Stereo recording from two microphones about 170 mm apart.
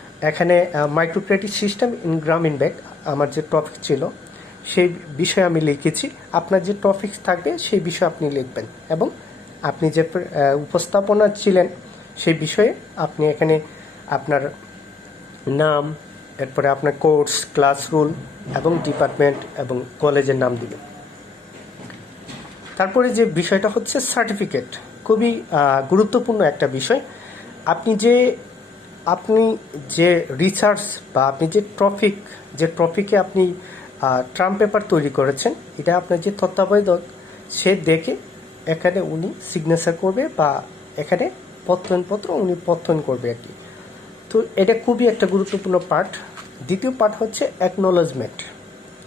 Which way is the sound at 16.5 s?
15° left (ahead or behind).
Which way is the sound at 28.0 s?
10° left (ahead or behind).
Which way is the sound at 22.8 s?
10° left (ahead or behind).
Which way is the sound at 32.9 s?
15° left (ahead or behind).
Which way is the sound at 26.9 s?
Centre (ahead or behind).